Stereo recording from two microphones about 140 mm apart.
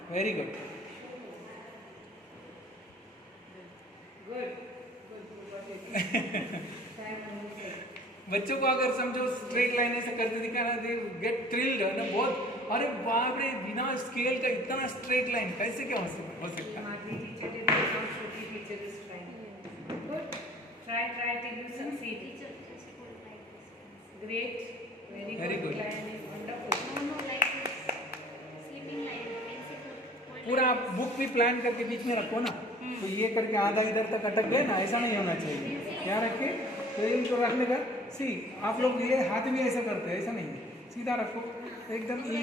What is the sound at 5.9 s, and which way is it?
A man's voice, 90° left.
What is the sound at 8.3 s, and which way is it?
A man's voice, 90° left.